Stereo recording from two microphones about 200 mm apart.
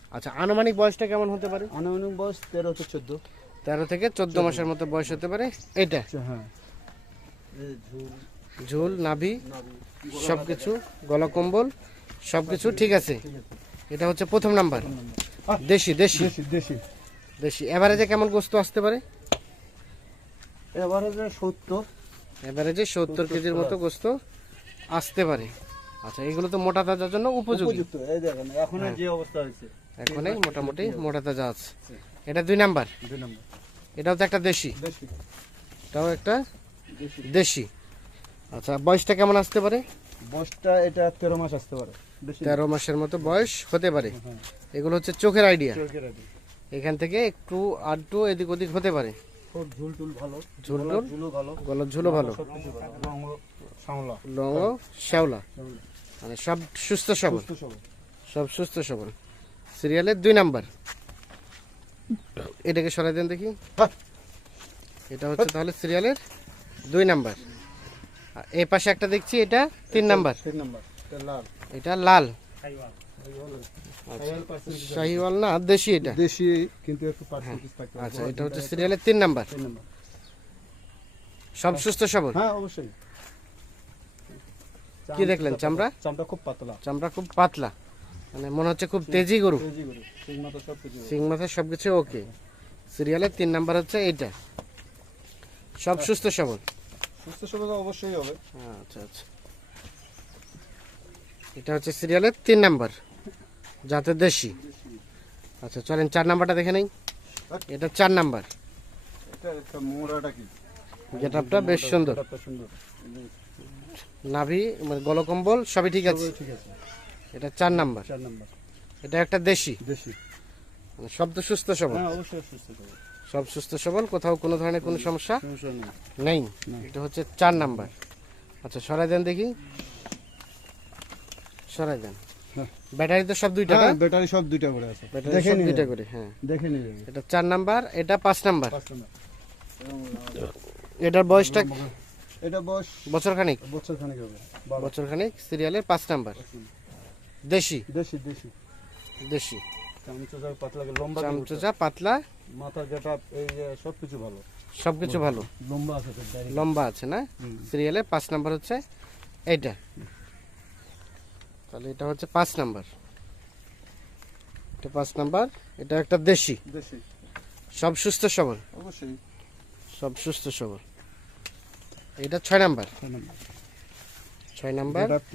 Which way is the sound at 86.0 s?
25° left (ahead or behind).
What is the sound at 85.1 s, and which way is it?
Speech, centre (ahead or behind).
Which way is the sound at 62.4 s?
Centre (ahead or behind).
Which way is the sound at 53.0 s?
Centre (ahead or behind).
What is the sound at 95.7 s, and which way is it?
Speech, centre (ahead or behind).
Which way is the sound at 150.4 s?
10° left (ahead or behind).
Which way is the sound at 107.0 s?
15° left (ahead or behind).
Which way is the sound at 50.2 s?
Centre (ahead or behind).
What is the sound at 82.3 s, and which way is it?
Speech, 25° left (ahead or behind).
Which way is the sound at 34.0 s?
Centre (ahead or behind).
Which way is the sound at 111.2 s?
5° right (ahead or behind).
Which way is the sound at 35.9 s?
Centre (ahead or behind).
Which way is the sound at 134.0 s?
55° left (ahead or behind).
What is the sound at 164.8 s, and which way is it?
Speech, 5° left (ahead or behind).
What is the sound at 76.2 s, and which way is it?
Speech, 60° left (ahead or behind).